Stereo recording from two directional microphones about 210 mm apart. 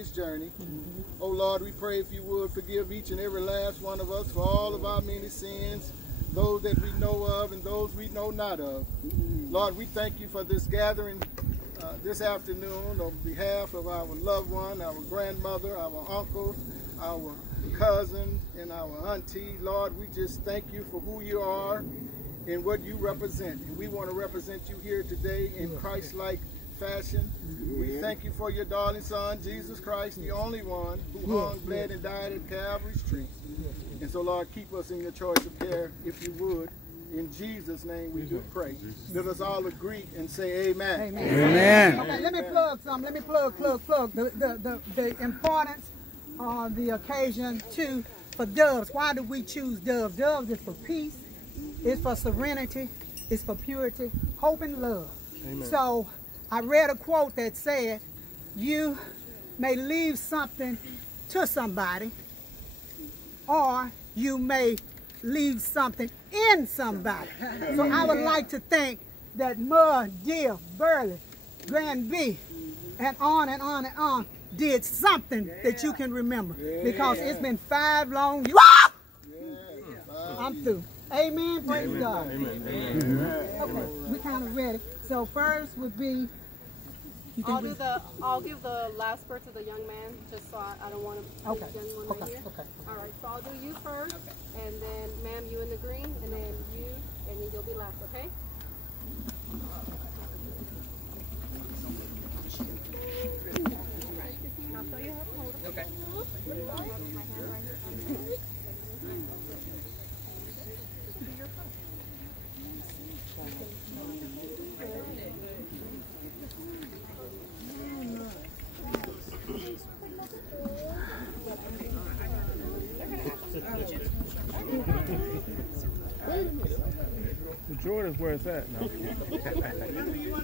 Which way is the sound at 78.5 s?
5° left (ahead or behind).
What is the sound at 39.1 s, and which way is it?
Speech, 5° left (ahead or behind).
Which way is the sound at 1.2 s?
5° left (ahead or behind).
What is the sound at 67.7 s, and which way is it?
Speech, 5° left (ahead or behind).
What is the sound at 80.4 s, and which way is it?
Speech, 5° right (ahead or behind).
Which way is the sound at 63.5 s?
5° left (ahead or behind).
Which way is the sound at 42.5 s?
25° right (ahead or behind).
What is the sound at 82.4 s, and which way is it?
Speech, 25° left (ahead or behind).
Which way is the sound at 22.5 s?
5° left (ahead or behind).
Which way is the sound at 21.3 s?
5° left (ahead or behind).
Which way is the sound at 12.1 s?
Centre (ahead or behind).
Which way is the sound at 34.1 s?
5° left (ahead or behind).